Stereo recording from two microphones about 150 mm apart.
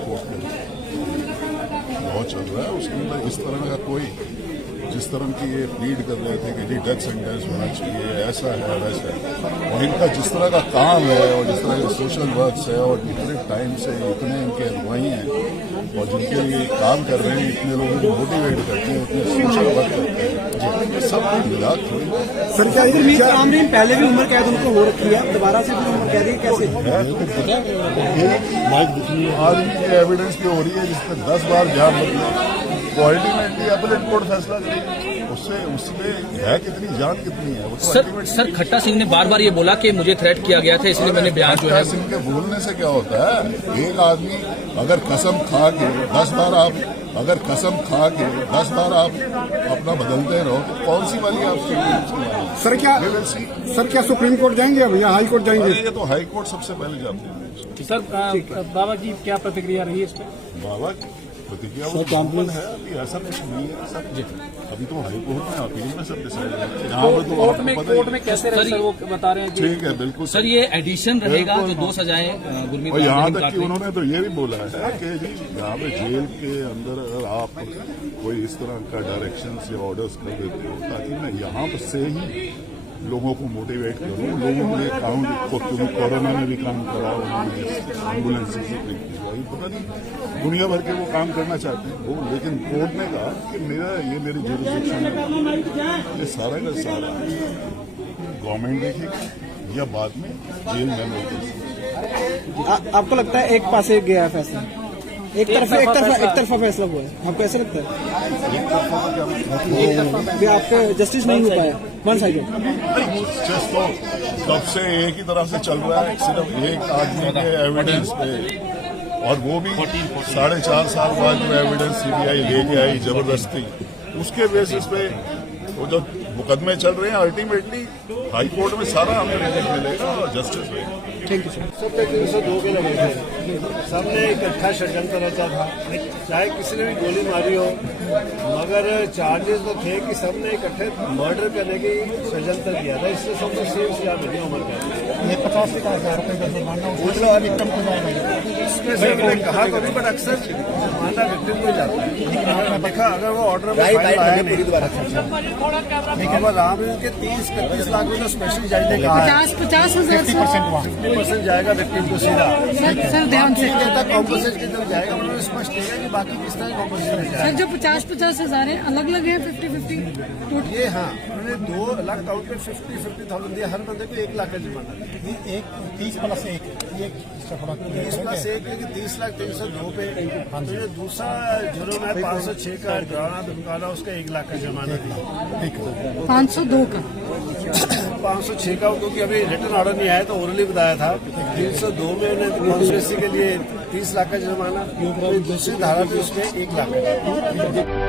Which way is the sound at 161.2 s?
30° left (ahead or behind).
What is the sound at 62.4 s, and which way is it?
Speech, 25° left (ahead or behind).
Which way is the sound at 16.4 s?
25° left (ahead or behind).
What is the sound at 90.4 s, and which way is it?
A man's voice, 25° left (ahead or behind).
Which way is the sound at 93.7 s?
25° left (ahead or behind).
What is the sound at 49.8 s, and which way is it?
Speech, 25° left (ahead or behind).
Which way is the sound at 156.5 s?
25° left (ahead or behind).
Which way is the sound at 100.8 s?
Centre (ahead or behind).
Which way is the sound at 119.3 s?
25° left (ahead or behind).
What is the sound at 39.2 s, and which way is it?
A man's voice, 90° left.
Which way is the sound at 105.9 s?
50° right (ahead or behind).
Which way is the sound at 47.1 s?
25° left (ahead or behind).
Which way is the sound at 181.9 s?
25° left (ahead or behind).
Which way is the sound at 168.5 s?
90° left.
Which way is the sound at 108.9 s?
Centre (ahead or behind).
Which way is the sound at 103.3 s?
50° right (ahead or behind).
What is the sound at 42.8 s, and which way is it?
A man's voice, 25° left (ahead or behind).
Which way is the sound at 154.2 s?
30° left (ahead or behind).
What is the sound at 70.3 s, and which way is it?
A man's voice, 90° left.